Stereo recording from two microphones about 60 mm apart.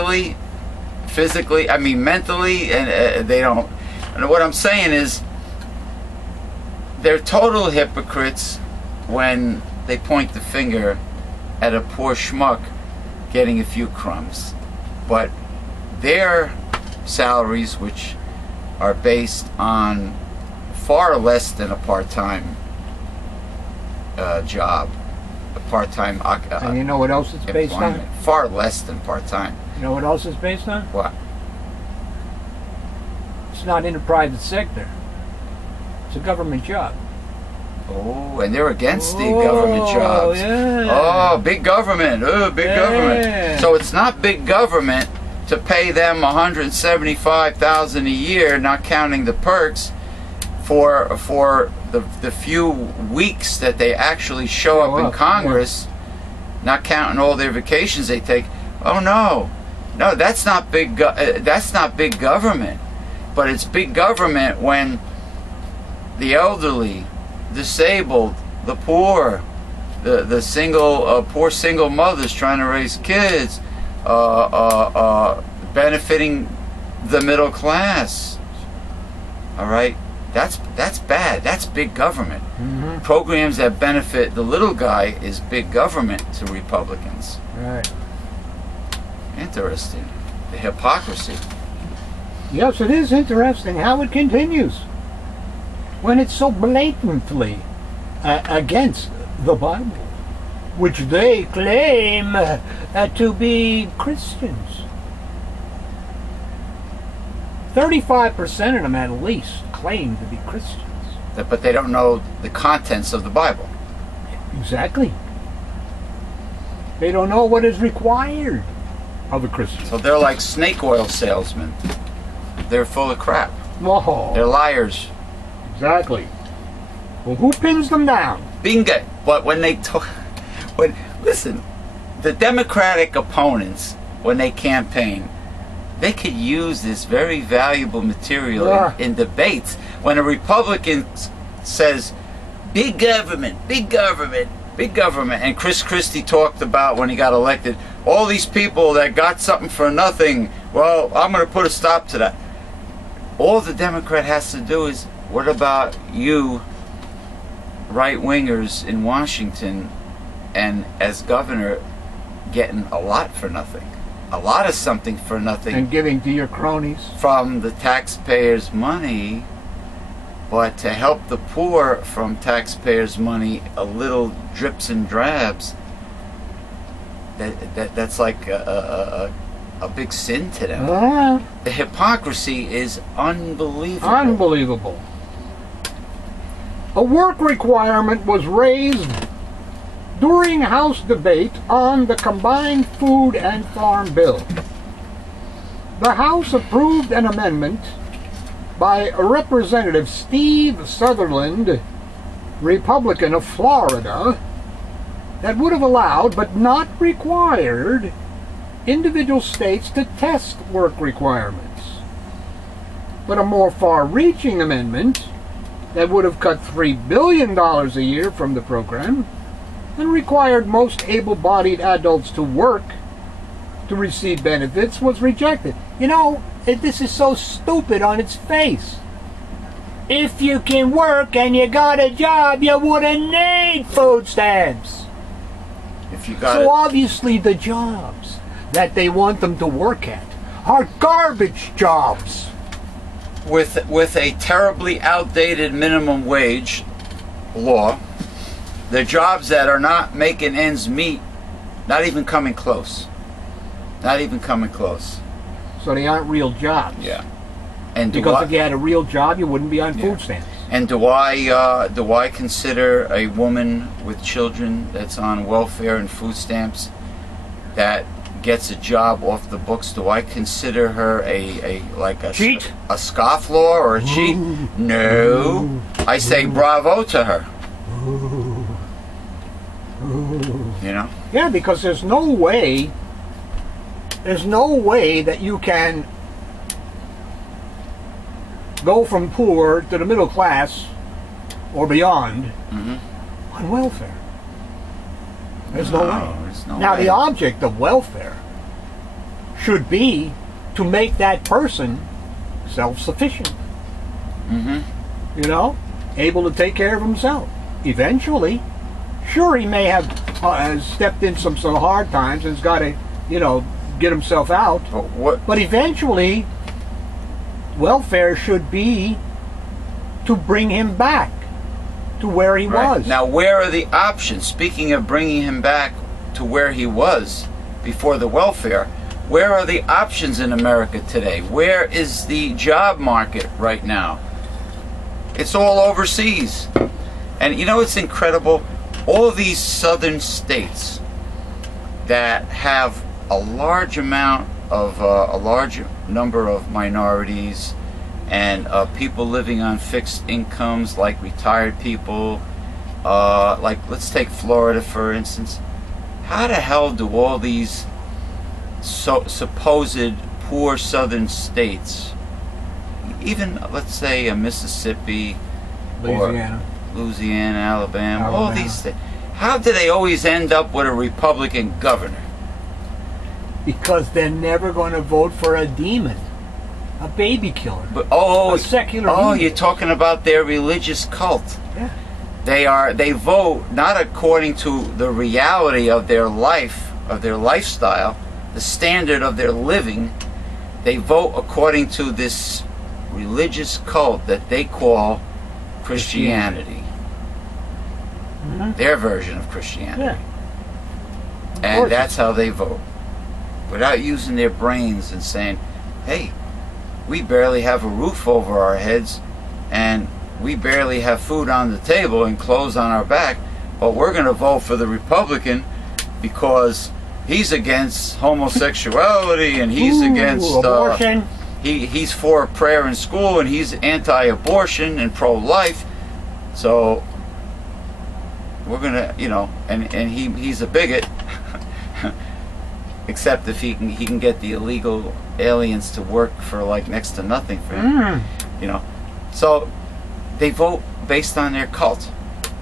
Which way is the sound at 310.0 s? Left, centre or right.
Centre.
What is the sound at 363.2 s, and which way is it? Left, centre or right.
A man's voice, centre.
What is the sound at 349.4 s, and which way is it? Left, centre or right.
A man's voice, centre.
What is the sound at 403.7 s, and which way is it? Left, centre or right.
Speech, centre.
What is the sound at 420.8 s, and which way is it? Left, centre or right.
Speech, centre.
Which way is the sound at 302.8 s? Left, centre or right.
Right.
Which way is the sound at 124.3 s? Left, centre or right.
Centre.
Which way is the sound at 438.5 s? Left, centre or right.
Centre.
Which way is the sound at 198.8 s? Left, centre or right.
Centre.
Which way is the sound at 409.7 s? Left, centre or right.
Centre.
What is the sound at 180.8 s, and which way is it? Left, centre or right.
Speech, right.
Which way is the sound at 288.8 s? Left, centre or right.
Right.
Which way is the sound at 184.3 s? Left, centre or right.
Right.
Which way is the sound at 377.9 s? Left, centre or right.
Centre.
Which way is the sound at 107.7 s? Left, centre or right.
Right.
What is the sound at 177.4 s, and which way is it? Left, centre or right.
Speech, centre.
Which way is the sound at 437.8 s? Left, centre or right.
Right.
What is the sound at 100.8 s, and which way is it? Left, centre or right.
Speech, right.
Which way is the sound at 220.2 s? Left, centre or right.
Right.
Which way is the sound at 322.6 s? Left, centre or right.
Centre.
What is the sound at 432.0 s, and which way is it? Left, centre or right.
Speech, centre.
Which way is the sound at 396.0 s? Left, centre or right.
Centre.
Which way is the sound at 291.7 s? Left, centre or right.
Right.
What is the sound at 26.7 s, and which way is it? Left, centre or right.
Speech, right.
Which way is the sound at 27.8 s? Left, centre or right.
Centre.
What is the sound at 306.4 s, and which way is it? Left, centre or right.
Speech, right.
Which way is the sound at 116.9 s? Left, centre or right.
Right.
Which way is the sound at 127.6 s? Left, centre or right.
Right.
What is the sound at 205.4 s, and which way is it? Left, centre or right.
Speech, right.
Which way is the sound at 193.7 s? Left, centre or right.
Centre.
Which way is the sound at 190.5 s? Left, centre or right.
Right.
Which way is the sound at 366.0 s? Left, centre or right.
Centre.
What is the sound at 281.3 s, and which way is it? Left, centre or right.
Speech, right.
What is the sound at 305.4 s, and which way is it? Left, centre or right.
Vehicle, right.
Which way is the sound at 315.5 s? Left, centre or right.
Right.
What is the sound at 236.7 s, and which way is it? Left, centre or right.
Speech, right.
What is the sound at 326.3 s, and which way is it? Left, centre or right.
Speech, centre.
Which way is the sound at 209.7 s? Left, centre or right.
Right.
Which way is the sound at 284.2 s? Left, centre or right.
Right.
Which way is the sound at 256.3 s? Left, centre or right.
Right.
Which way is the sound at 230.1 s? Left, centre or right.
Right.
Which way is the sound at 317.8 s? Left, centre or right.
Right.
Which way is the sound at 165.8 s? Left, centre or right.
Right.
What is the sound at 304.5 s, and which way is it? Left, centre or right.
Speech, centre.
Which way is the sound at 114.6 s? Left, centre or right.
Right.